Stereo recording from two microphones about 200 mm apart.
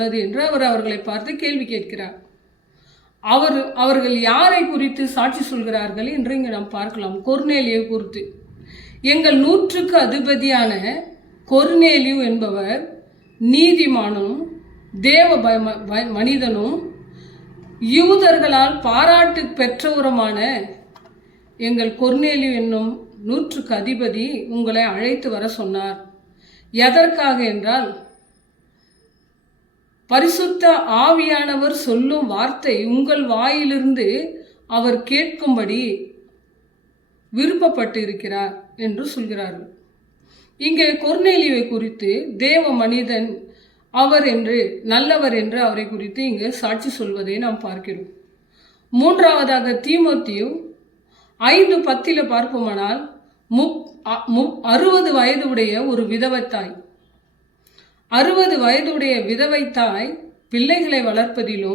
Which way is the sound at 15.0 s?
60° left (ahead or behind).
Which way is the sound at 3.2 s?
60° left (ahead or behind).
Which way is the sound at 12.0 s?
60° left (ahead or behind).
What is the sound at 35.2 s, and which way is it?
A woman's voice, centre (ahead or behind).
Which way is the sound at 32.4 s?
Centre (ahead or behind).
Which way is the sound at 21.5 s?
60° left (ahead or behind).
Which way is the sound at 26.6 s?
60° left (ahead or behind).